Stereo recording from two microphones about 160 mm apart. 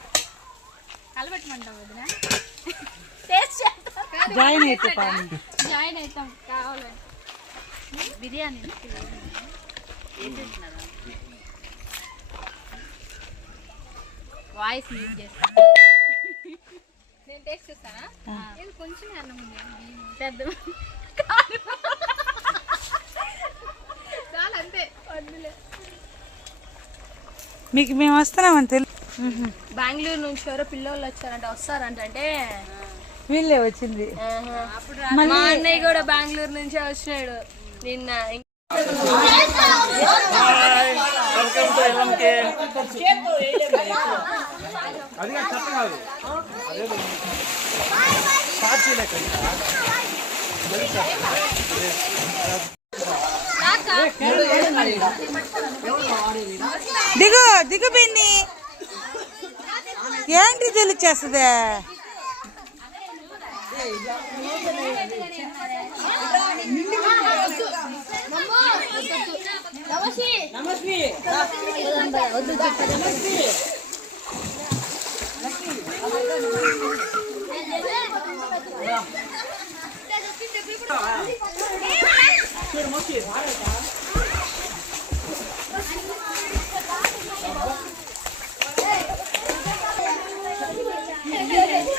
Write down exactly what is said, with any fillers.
కలబెట్టమంటావు వదినా టేస్ట్ చేస్తాం జాయిన్ అవుతాం జాయిన్ అవుతాం కావాలంటే బిర్యానీ వేసేసినారా వాయిస్ మ్యూట్ చేస్తాను నేను టేస్ట్ చేస్తానా ఇది కొంచెం అన్నం ఉంది చేద్దాం చాలా అంతే వద్దులే మీకు మేము వస్తున్నామని తెలుసు బెంగళూరు నుంచి ఎవరో పిల్లలు వచ్చారంట వస్తారంటే వీళ్ళే వచ్చింది మా అన్నయ్య కూడా బెంగళూరు నుంచే వచ్చినాడు నిన్న దిగు దిగు పిన్ని ఏంటి తెలిచేస్తుంది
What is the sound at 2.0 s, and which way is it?
Speech, centre (ahead or behind).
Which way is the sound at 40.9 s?
45° right (ahead or behind).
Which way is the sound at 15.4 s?
70° left (ahead or behind).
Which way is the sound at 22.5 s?
25° left (ahead or behind).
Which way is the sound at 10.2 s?
50° right (ahead or behind).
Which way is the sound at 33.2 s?
40° left (ahead or behind).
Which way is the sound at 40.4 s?
25° right (ahead or behind).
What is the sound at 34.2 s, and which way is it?
Speech, centre (ahead or behind).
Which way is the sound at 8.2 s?
15° right (ahead or behind).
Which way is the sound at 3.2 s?
15° left (ahead or behind).